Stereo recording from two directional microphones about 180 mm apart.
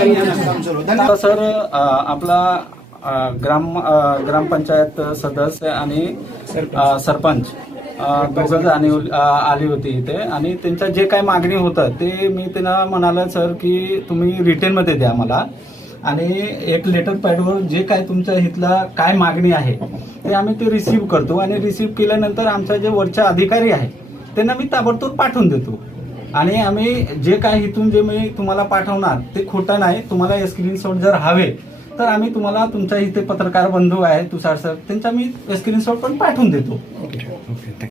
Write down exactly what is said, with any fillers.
Sir आपला ग्राम ग्रामपंचायत सदस्य आणि सरपंच दोघं आणि आली होती इथे आणि त्यांच्या जे काही मागणी होतं ते मी त्यांना म्हणाला सर की तुम्ही रिटर्न मध्ये द्या मला आणि एक लेटर पॅडवर जे काय तुमच्या इथला काय मागणी आहे ते आम्ही ते रिसीव्ह करतो आणि रिसीव्ह केल्यानंतर आमचा जे वरचे अधिकारी आहे त्यांना मी ताबडतोब पाठवून देतो आणि आम्ही जे काय इथून जे मी तुम्हाला पाठवणार ते खोटं नाही. तुम्हाला स्क्रीनशॉट जर हवे तर आम्ही तुम्हाला तुमच्या इथे पत्रकार बंधू आहे तुषार सर त्यांचा मी स्क्रीनशॉट पण पाठवून देतो.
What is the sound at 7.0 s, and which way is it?
Speech, 10° left (ahead or behind).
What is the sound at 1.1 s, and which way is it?
Speech, 5° left (ahead or behind).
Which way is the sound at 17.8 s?
20° left (ahead or behind).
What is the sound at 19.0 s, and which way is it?
Speech, 15° left (ahead or behind).